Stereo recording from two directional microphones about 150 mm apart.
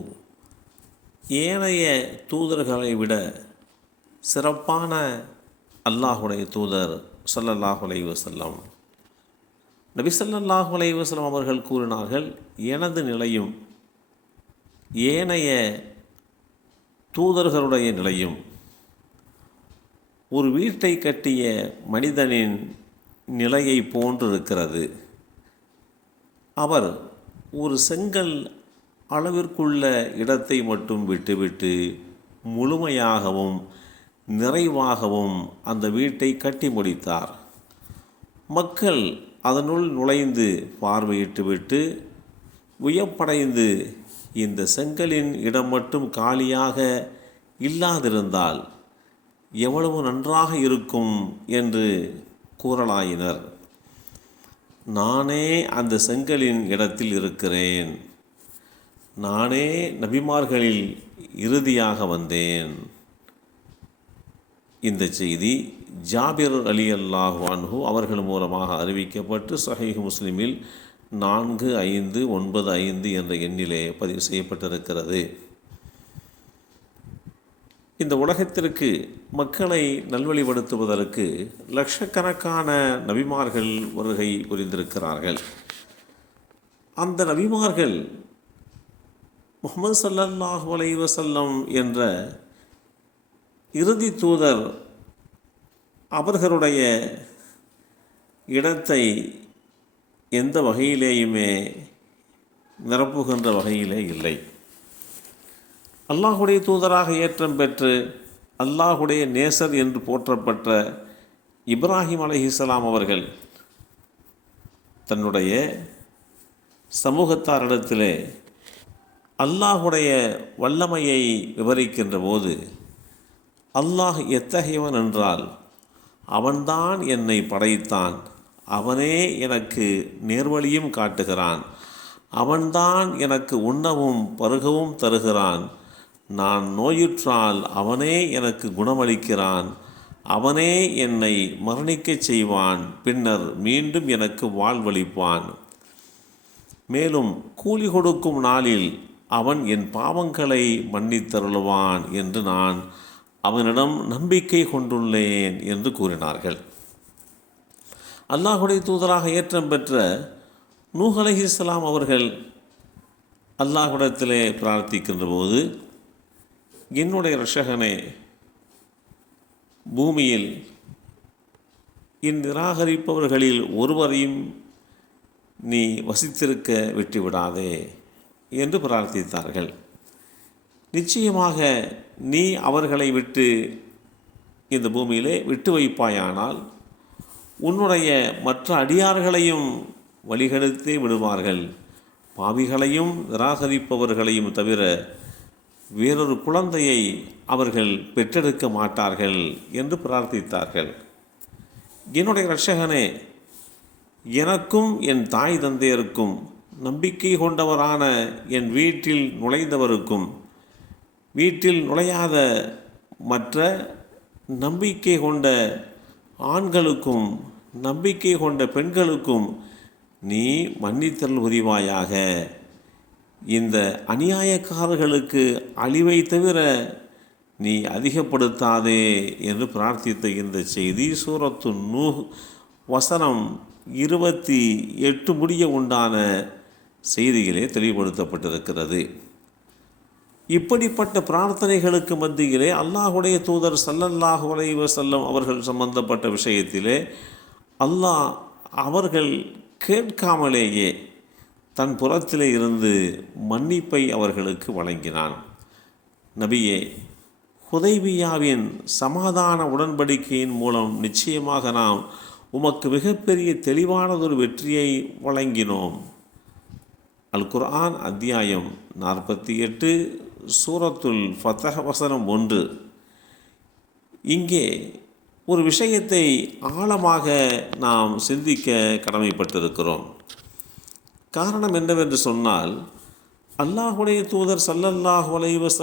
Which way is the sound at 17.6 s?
35° left (ahead or behind).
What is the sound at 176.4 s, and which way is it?
A man's voice, 30° left (ahead or behind).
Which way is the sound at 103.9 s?
25° left (ahead or behind).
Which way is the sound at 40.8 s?
20° left (ahead or behind).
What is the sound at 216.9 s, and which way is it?
A man's voice, 40° left (ahead or behind).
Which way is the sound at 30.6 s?
35° left (ahead or behind).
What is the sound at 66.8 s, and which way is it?
Speech, 40° left (ahead or behind).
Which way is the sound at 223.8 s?
40° left (ahead or behind).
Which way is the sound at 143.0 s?
35° left (ahead or behind).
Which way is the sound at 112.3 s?
20° left (ahead or behind).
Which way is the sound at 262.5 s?
35° left (ahead or behind).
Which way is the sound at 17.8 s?
15° left (ahead or behind).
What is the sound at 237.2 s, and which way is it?
A man's voice, 40° left (ahead or behind).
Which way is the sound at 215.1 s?
40° left (ahead or behind).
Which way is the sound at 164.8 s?
25° left (ahead or behind).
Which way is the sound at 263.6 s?
45° left (ahead or behind).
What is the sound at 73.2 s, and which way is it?
A man's voice, 25° left (ahead or behind).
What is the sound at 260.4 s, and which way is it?
Speech, 35° left (ahead or behind).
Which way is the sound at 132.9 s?
35° left (ahead or behind).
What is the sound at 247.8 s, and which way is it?
A man's voice, 20° left (ahead or behind).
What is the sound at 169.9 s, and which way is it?
Speech, 25° left (ahead or behind).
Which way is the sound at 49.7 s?
40° left (ahead or behind).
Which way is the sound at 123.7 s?
20° left (ahead or behind).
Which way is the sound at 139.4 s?
20° left (ahead or behind).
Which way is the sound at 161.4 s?
15° left (ahead or behind).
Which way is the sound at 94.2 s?
15° left (ahead or behind).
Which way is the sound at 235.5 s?
35° left (ahead or behind).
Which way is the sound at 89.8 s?
20° left (ahead or behind).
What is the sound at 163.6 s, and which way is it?
A man's voice, 20° left (ahead or behind).